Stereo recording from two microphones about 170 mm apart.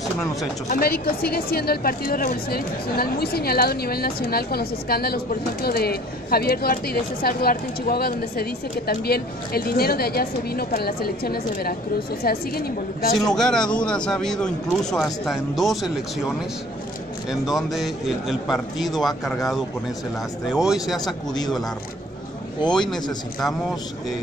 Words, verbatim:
Los hechos. Américo, sigue siendo el Partido Revolucionario Institucional muy señalado a nivel nacional con los escándalos, por ejemplo, de Javier Duarte y de César Duarte en Chihuahua, donde se dice que también el dinero de allá se vino para las elecciones de Veracruz. O sea, siguen involucrados. Sin lugar a dudas, ha habido incluso hasta en dos elecciones en donde el, el partido ha cargado con ese lastre. Hoy se ha sacudido el árbol. Hoy necesitamos... Eh,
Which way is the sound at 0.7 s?
60° left (ahead or behind).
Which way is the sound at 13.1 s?
5° left (ahead or behind).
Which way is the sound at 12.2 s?
65° left (ahead or behind).